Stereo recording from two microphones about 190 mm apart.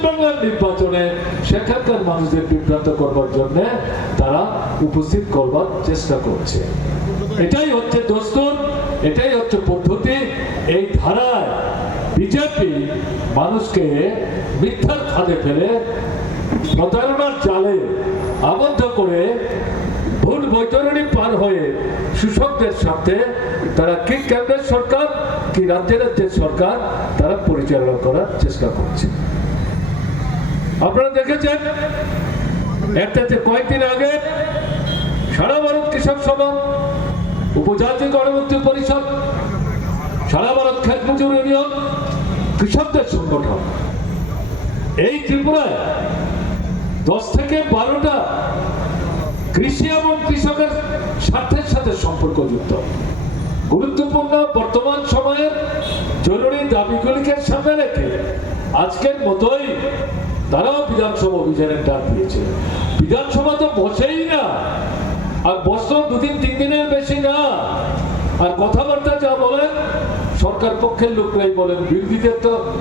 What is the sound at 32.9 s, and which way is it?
Speech, 60° left (ahead or behind).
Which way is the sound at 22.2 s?
55° left (ahead or behind).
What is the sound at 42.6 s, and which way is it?
A man's voice, 55° left (ahead or behind).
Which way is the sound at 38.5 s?
60° left (ahead or behind).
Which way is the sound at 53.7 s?
60° left (ahead or behind).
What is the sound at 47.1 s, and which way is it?
A man's voice, 60° left (ahead or behind).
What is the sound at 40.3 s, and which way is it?
A man's voice, 55° left (ahead or behind).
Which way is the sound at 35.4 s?
55° left (ahead or behind).